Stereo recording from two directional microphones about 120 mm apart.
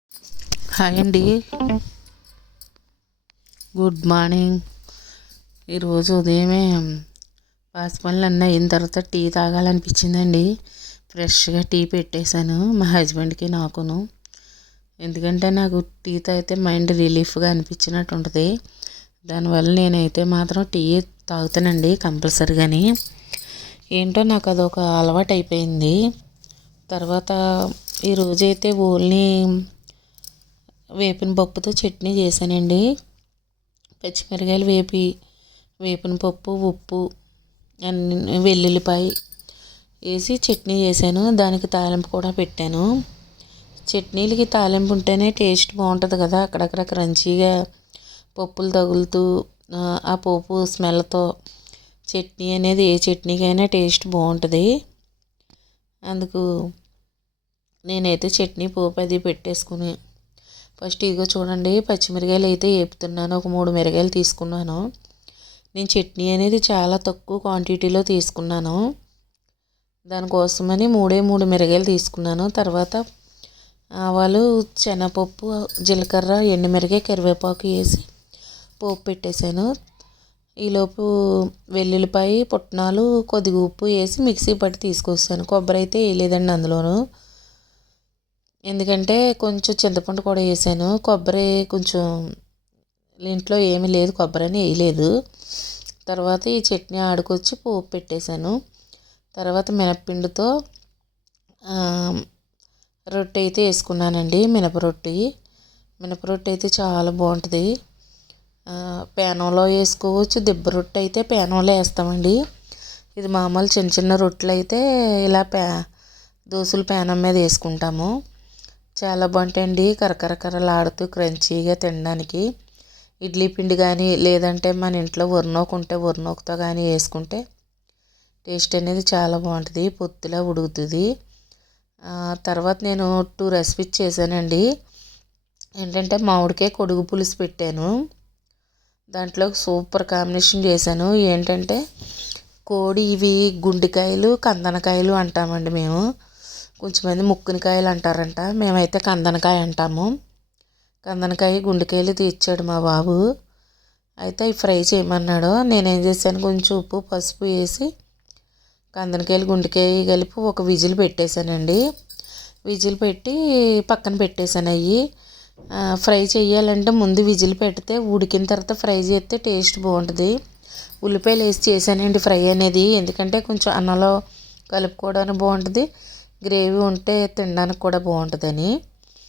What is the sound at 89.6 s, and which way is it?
A woman's voice, 35° left (ahead or behind).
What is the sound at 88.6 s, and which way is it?
Speech, 45° left (ahead or behind).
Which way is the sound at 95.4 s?
25° left (ahead or behind).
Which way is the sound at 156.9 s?
25° left (ahead or behind).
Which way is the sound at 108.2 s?
30° left (ahead or behind).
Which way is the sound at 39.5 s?
35° left (ahead or behind).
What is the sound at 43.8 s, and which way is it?
A woman's voice, 40° left (ahead or behind).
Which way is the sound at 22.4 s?
90° left.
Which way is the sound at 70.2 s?
35° left (ahead or behind).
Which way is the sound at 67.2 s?
45° left (ahead or behind).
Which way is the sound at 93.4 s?
35° left (ahead or behind).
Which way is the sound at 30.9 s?
55° left (ahead or behind).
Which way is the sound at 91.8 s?
30° left (ahead or behind).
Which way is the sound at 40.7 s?
45° left (ahead or behind).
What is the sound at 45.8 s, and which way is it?
Speech, 35° left (ahead or behind).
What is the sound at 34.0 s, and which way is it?
A woman's voice, 50° left (ahead or behind).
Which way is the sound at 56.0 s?
55° left (ahead or behind).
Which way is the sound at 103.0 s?
35° left (ahead or behind).